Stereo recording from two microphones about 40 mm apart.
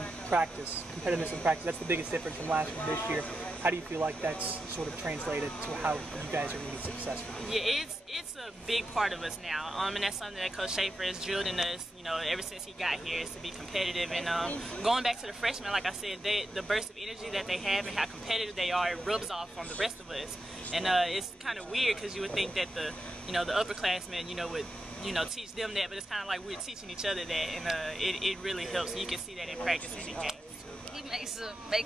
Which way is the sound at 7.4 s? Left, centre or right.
Centre.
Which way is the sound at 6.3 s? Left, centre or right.
Right.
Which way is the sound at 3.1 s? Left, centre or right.
Right.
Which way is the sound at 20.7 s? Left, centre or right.
Centre.